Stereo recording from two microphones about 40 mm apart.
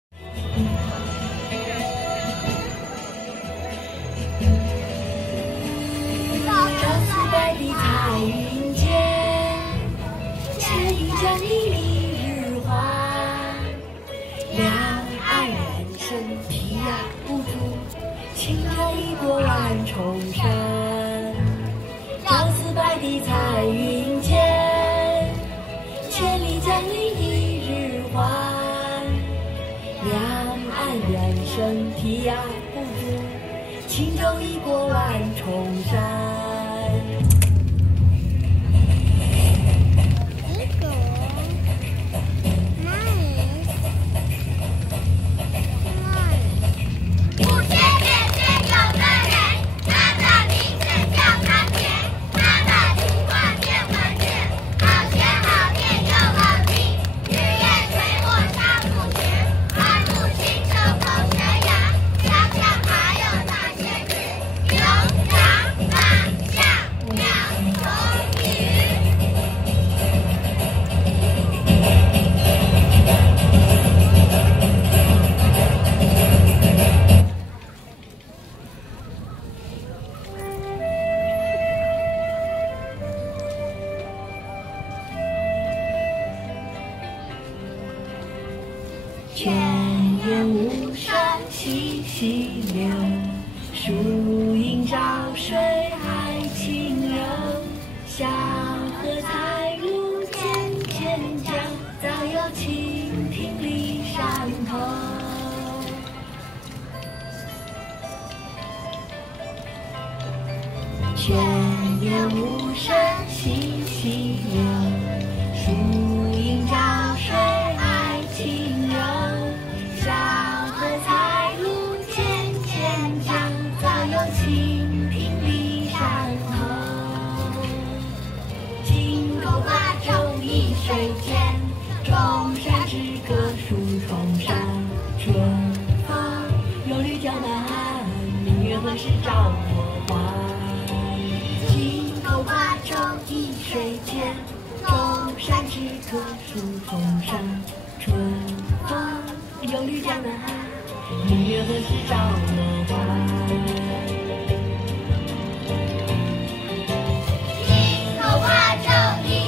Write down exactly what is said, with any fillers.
皮呀不住，轻舟已过万重山。这个 nice nice。五千年前有个人，他的名字叫汤圆，他的图画变文字，好学好念又好听，日夜催我上不迟，耳目清手口舌痒。 想想还有哪些字？牛、羊、马、象、鸟、虫、鱼。泉眼无声细细流，树影照水还清柔。小荷才露尖尖角，早有蜻蜓立山头。泉眼无声细细流，树影照水还清柔。 小荷才露尖尖角，早有蜻蜓立山头。金钩花种一水间，钟山之歌数重山。春风有绿江南岸，明月何时照我还？金钩花种一水间，钟山之歌数重山。春风。 有绿江南岸，明月何时照我还？金钩花种一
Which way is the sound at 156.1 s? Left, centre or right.
Centre.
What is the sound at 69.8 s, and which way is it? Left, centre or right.
Music, left.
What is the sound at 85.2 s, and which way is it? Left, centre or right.
Music, centre.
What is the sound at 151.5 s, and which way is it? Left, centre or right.
Music, left.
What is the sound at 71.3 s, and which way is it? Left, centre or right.
Music, left.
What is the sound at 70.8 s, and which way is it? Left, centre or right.
Music, centre.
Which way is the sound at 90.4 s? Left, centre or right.
Centre.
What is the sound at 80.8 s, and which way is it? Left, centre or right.
Music, centre.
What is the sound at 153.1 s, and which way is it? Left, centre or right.
Music, left.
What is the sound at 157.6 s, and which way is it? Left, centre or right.
Music, left.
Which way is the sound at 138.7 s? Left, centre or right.
Centre.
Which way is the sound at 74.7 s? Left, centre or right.
Left.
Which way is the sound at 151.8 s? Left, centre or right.
Left.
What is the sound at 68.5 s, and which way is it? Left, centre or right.
Music, left.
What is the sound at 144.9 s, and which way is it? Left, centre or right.
Music, left.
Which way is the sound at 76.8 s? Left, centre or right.
Left.